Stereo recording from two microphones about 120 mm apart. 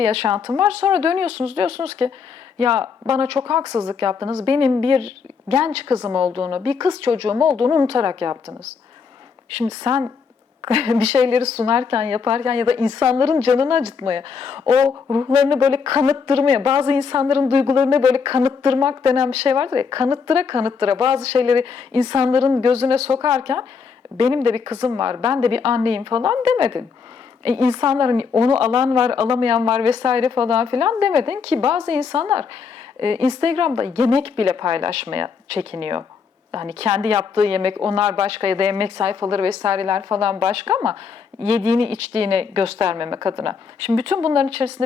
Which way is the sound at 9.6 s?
55° right (ahead or behind).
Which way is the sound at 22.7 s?
60° right (ahead or behind).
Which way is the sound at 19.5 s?
45° right (ahead or behind).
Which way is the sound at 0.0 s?
55° right (ahead or behind).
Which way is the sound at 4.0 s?
40° right (ahead or behind).